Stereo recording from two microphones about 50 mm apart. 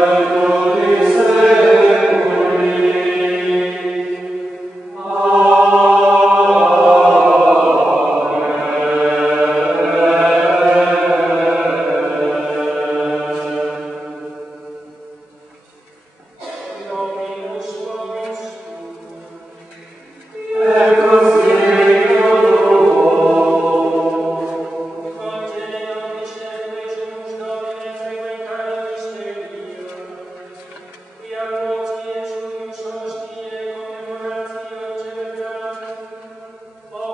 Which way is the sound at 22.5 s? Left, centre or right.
Centre.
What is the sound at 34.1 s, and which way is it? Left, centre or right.
Chant, centre.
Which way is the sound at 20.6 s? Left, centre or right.
Centre.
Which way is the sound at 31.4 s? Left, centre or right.
Centre.